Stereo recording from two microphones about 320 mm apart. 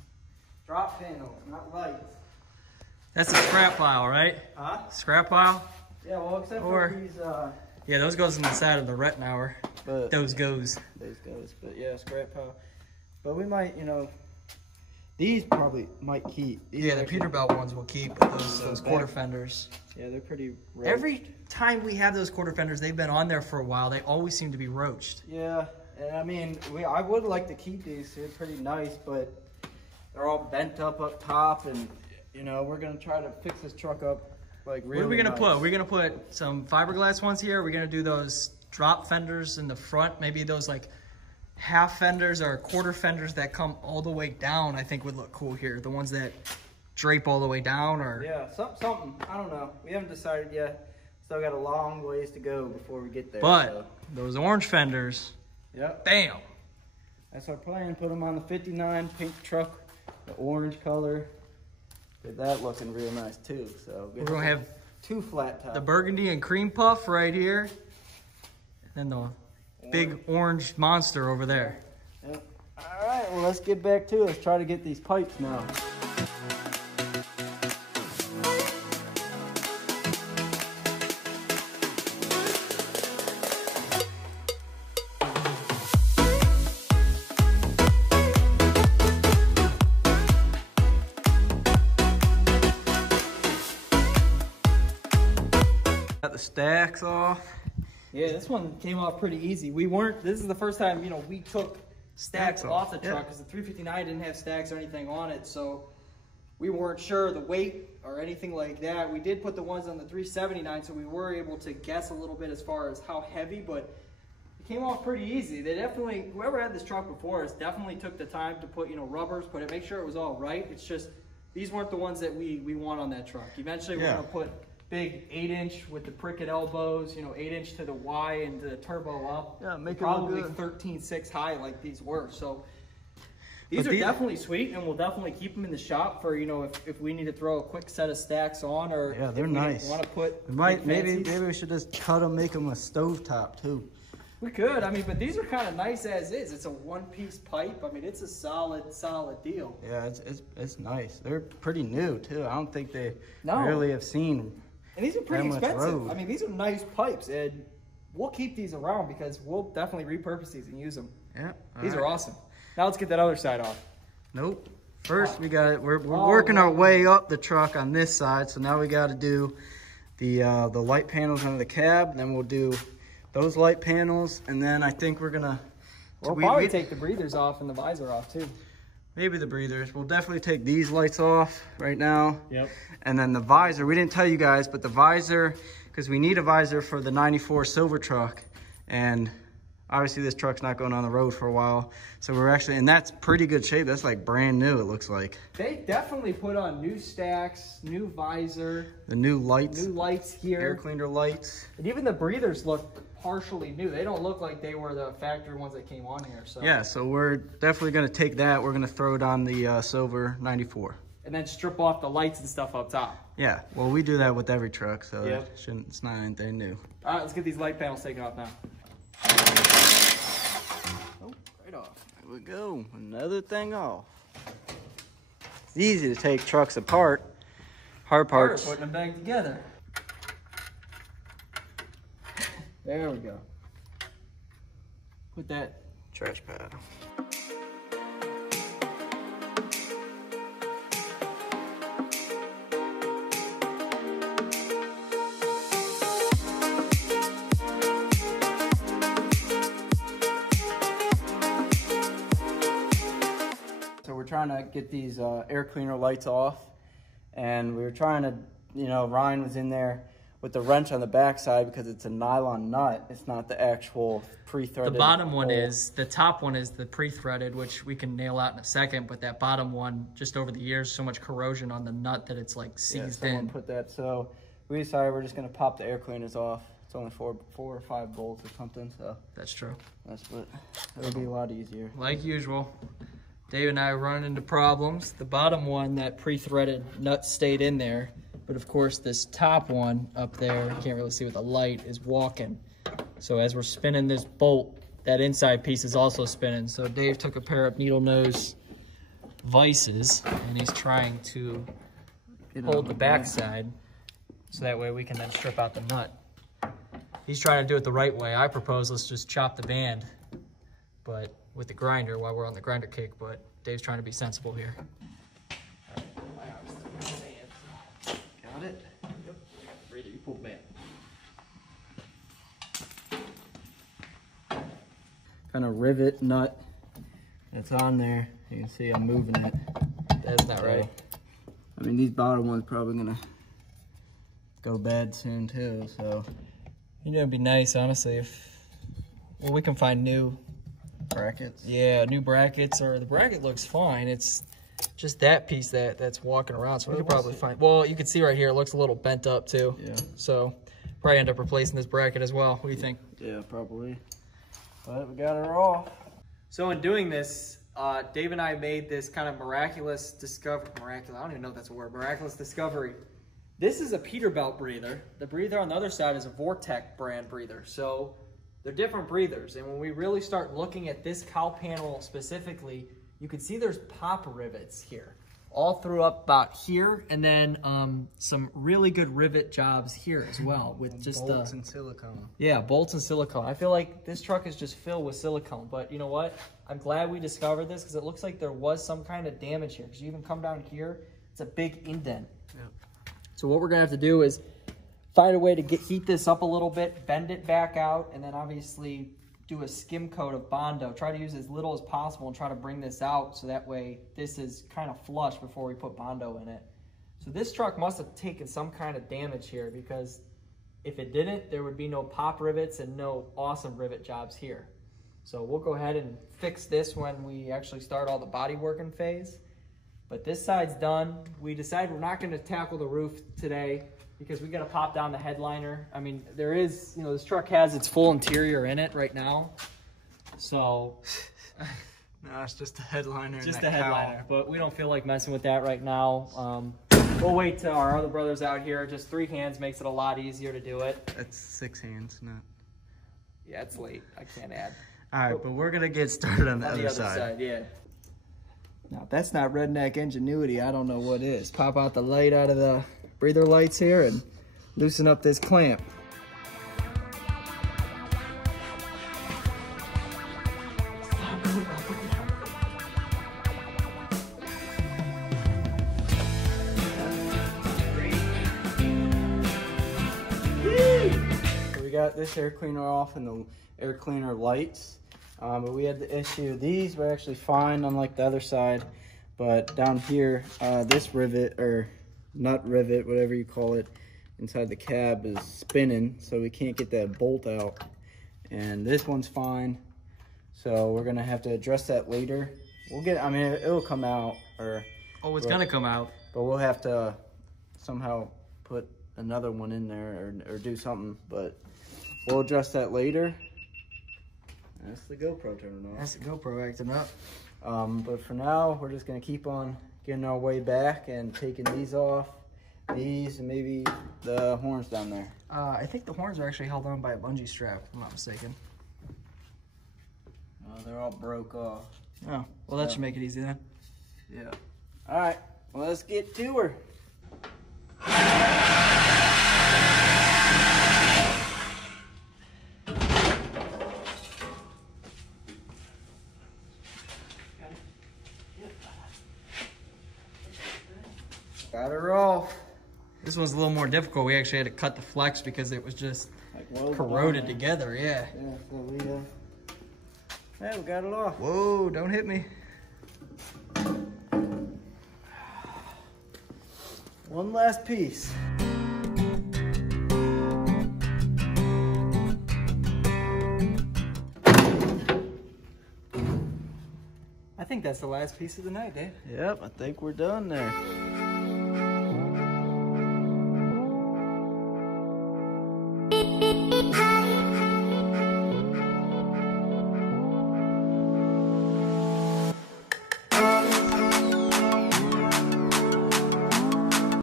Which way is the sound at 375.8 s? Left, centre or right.
Centre.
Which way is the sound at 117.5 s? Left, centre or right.
Centre.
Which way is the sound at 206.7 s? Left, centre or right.
Centre.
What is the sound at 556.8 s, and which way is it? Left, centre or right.
Music, centre.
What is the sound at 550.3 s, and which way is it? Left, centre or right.
Speech, centre.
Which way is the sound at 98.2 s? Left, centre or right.
Centre.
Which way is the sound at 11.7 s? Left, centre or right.
Centre.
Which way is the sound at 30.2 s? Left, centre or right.
Centre.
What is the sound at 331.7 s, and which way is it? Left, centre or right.
Speech, centre.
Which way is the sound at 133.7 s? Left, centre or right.
Centre.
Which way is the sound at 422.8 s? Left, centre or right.
Centre.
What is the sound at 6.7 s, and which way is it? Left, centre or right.
Speech, centre.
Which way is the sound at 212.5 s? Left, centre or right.
Centre.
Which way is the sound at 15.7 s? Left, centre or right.
Right.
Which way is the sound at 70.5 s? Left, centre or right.
Centre.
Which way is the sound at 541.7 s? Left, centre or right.
Centre.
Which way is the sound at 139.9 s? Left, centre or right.
Right.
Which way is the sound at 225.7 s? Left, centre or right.
Centre.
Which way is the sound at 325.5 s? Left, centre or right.
Centre.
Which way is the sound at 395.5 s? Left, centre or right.
Centre.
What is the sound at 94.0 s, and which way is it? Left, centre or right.
Music, centre.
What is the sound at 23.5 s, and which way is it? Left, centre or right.
Speech, centre.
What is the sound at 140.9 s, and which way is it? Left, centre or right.
A man's voice, centre.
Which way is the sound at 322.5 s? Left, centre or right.
Centre.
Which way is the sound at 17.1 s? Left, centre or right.
Centre.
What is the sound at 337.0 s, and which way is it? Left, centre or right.
Speech, right.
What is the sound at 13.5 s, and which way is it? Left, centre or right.
Speech, right.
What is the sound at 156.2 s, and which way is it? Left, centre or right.
A man's voice, centre.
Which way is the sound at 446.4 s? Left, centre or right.
Centre.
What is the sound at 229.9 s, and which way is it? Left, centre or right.
Mechanisms, centre.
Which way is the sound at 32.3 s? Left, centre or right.
Right.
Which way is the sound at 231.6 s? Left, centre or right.
Centre.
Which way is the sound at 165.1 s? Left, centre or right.
Centre.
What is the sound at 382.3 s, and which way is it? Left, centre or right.
Speech, left.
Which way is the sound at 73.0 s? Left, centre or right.
Centre.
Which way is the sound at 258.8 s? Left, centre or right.
Centre.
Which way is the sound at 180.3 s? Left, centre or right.
Centre.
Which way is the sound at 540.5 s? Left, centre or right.
Centre.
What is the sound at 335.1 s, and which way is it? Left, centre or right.
Speech, centre.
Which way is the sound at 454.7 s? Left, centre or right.
Left.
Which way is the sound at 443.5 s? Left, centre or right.
Centre.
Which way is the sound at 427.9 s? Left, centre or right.
Centre.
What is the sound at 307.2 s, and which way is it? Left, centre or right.
Speech, centre.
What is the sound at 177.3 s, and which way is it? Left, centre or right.
Speech, centre.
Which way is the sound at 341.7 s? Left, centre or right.
Centre.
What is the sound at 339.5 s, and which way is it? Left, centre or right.
Speech, centre.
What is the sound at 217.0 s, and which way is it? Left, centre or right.
Speech, centre.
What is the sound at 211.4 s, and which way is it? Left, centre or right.
Speech, centre.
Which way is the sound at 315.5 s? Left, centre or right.
Centre.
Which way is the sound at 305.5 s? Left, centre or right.
Centre.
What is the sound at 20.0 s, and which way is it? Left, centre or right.
Speech, right.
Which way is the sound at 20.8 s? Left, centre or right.
Centre.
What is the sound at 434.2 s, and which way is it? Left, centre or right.
Speech, right.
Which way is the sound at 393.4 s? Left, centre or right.
Centre.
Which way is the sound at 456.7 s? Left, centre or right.
Centre.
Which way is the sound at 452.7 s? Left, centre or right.
Centre.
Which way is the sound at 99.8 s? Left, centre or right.
Centre.